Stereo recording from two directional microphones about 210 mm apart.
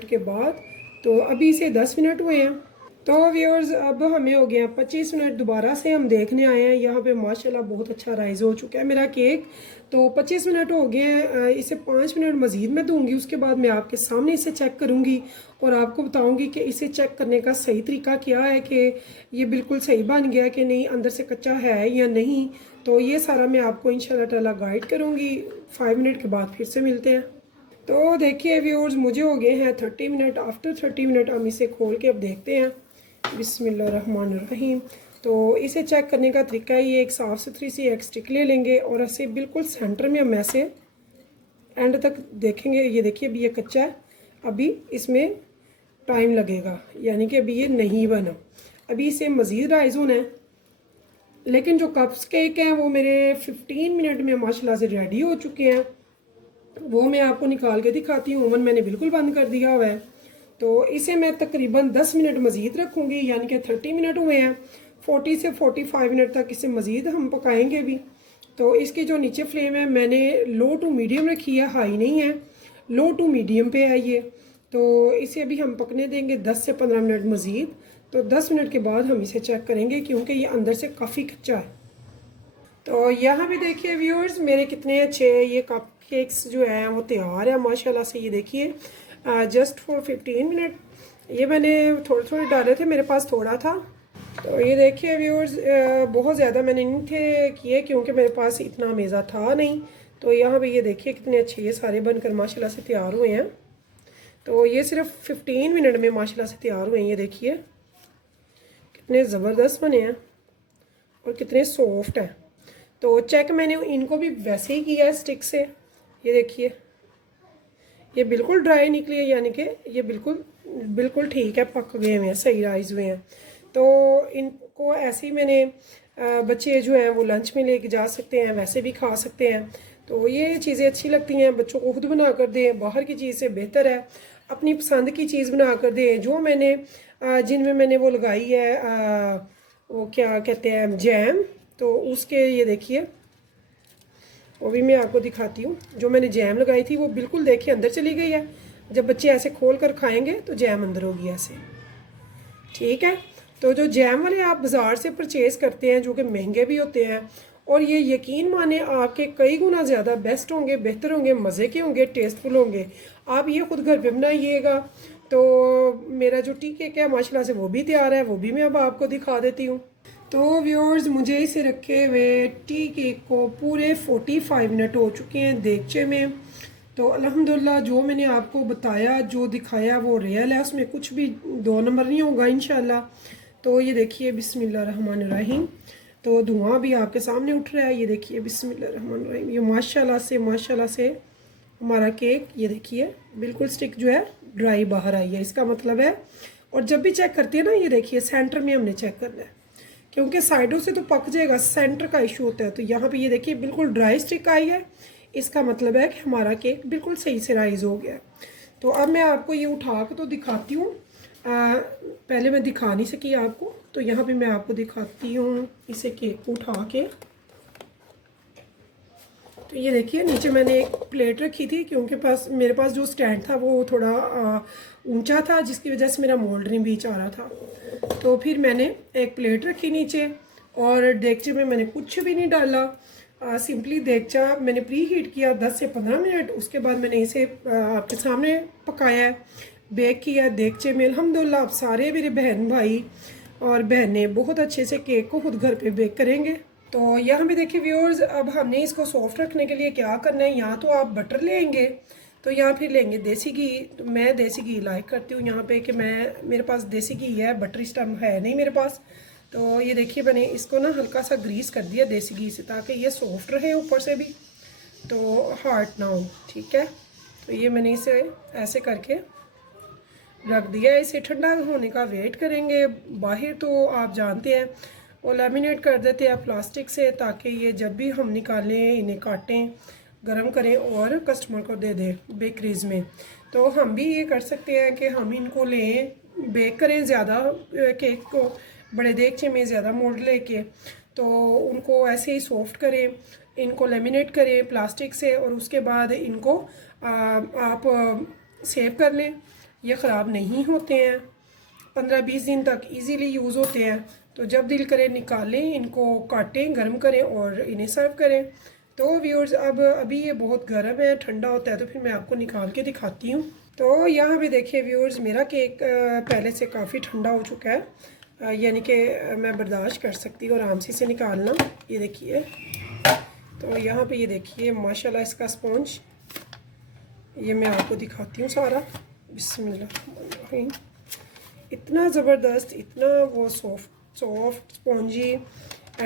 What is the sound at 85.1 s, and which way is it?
Speech, 50° right (ahead or behind).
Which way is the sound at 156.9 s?
50° right (ahead or behind).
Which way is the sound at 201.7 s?
40° right (ahead or behind).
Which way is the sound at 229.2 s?
45° right (ahead or behind).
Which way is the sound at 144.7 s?
50° right (ahead or behind).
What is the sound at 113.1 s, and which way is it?
Speech, 50° right (ahead or behind).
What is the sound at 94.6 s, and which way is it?
Speech, 50° right (ahead or behind).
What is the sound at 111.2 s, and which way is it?
Speech, 50° right (ahead or behind).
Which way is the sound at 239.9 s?
50° right (ahead or behind).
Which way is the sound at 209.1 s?
45° right (ahead or behind).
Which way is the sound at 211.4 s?
45° right (ahead or behind).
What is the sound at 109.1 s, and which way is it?
Speech, 50° right (ahead or behind).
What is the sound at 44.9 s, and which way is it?
A woman's voice, 50° right (ahead or behind).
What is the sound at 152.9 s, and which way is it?
A woman's voice, 50° right (ahead or behind).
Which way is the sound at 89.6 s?
45° right (ahead or behind).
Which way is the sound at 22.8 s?
50° right (ahead or behind).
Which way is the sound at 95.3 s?
40° right (ahead or behind).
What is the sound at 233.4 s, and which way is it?
A woman's voice, 40° right (ahead or behind).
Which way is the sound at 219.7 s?
35° right (ahead or behind).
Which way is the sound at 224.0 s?
40° right (ahead or behind).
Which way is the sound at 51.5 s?
45° right (ahead or behind).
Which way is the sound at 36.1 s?
50° right (ahead or behind).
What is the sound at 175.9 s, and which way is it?
A woman's voice, 45° right (ahead or behind).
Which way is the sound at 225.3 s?
40° right (ahead or behind).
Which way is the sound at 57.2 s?
45° right (ahead or behind).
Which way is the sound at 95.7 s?
55° right (ahead or behind).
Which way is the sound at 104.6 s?
45° right (ahead or behind).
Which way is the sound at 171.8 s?
40° right (ahead or behind).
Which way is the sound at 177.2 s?
40° right (ahead or behind).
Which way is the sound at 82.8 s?
50° right (ahead or behind).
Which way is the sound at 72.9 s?
35° right (ahead or behind).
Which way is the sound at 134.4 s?
45° right (ahead or behind).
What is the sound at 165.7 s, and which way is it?
A woman's voice, 45° right (ahead or behind).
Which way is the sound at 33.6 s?
45° right (ahead or behind).